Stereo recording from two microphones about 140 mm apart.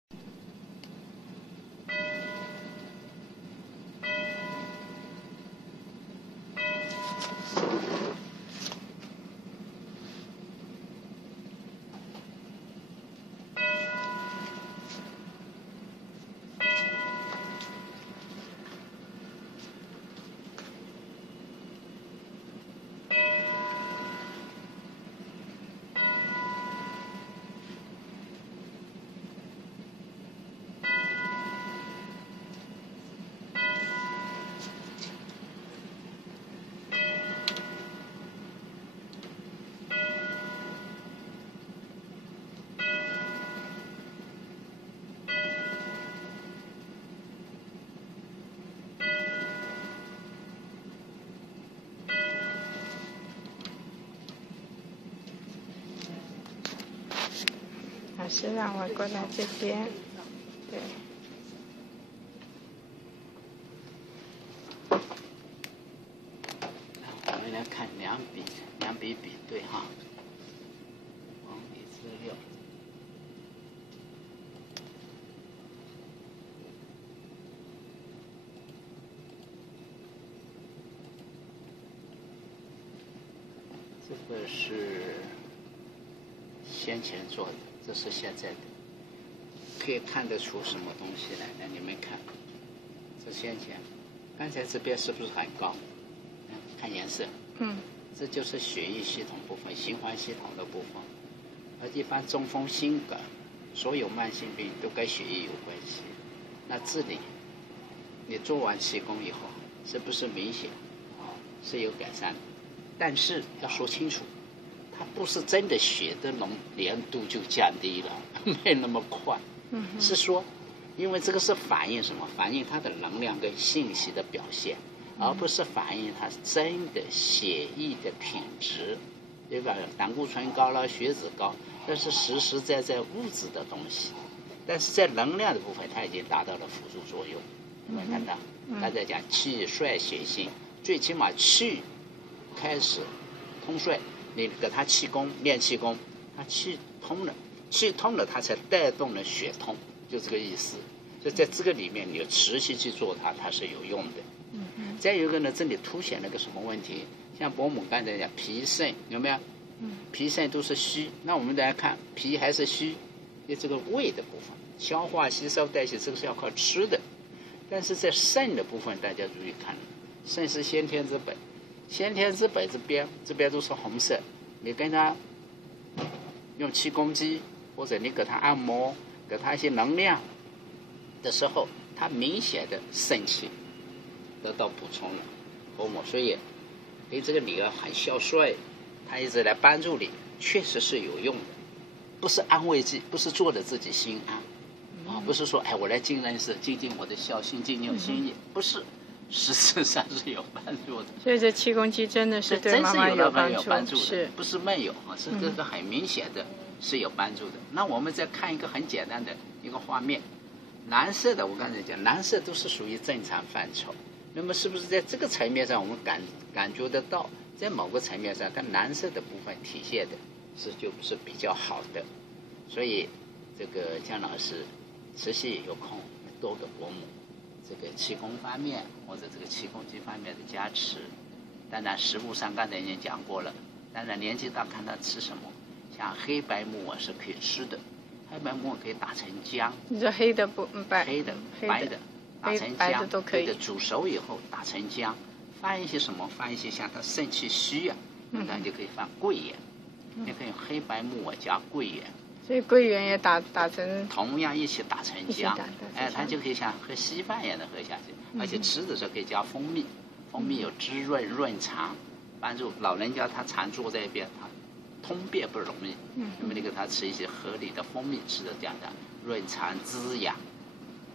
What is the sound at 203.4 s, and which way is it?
Speech, 5° left (ahead or behind).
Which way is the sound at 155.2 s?
60° left (ahead or behind).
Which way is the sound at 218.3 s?
80° left.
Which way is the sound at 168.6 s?
60° left (ahead or behind).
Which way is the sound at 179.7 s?
70° left (ahead or behind).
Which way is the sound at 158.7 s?
70° left (ahead or behind).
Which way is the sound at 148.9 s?
65° left (ahead or behind).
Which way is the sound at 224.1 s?
65° left (ahead or behind).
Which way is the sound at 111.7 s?
60° left (ahead or behind).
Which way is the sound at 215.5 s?
75° left (ahead or behind).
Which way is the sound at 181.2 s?
70° left (ahead or behind).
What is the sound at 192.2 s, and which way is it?
Speech, 65° left (ahead or behind).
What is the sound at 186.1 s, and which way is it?
Speech, 75° left (ahead or behind).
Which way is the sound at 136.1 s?
60° left (ahead or behind).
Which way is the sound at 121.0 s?
70° left (ahead or behind).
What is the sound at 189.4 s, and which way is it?
Speech, 70° left (ahead or behind).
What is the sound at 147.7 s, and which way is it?
Speech, 65° left (ahead or behind).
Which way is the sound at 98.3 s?
75° left (ahead or behind).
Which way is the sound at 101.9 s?
75° left (ahead or behind).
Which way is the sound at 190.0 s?
Centre (ahead or behind).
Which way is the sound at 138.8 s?
65° left (ahead or behind).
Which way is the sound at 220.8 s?
65° left (ahead or behind).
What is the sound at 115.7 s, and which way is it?
Speech, 65° left (ahead or behind).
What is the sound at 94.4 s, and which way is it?
Speech, 70° left (ahead or behind).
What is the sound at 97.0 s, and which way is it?
Speech, 70° left (ahead or behind).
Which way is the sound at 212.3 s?
65° left (ahead or behind).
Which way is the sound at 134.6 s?
75° left (ahead or behind).